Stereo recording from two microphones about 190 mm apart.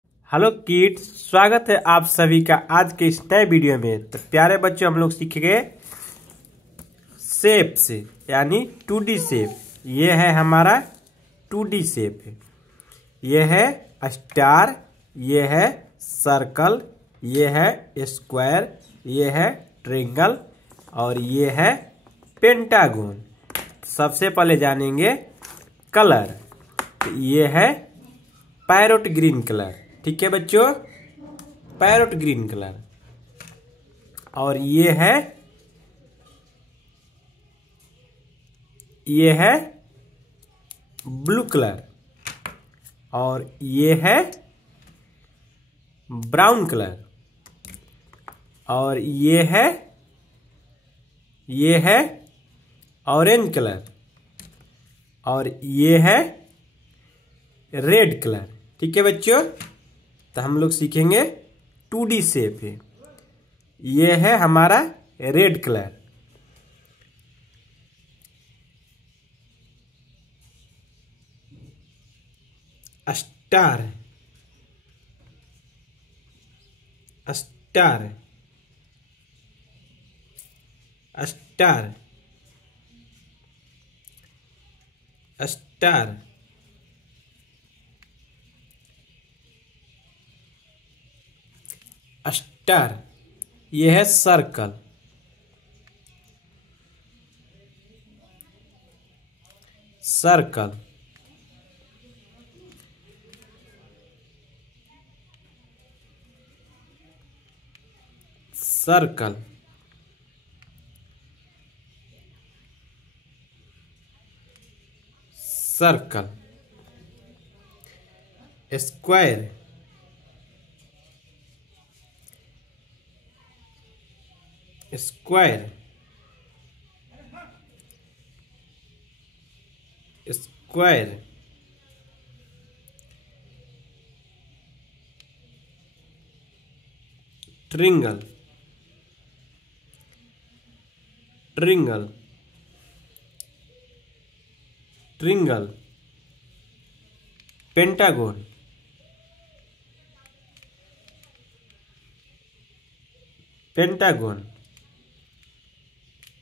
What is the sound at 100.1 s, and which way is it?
Speech, 30° left (ahead or behind).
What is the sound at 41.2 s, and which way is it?
Speech, 15° left (ahead or behind).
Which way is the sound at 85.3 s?
45° left (ahead or behind).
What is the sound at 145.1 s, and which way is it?
Speech, 25° left (ahead or behind).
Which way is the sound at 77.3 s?
45° left (ahead or behind).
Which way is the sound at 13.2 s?
15° left (ahead or behind).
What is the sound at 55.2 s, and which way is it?
Speech, 15° left (ahead or behind).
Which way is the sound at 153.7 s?
20° left (ahead or behind).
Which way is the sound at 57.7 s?
15° left (ahead or behind).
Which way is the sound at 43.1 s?
15° left (ahead or behind).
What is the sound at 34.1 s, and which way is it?
Speech, 15° left (ahead or behind).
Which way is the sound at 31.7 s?
30° left (ahead or behind).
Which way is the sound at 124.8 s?
40° left (ahead or behind).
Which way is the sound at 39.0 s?
10° left (ahead or behind).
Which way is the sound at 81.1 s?
50° left (ahead or behind).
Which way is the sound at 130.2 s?
40° left (ahead or behind).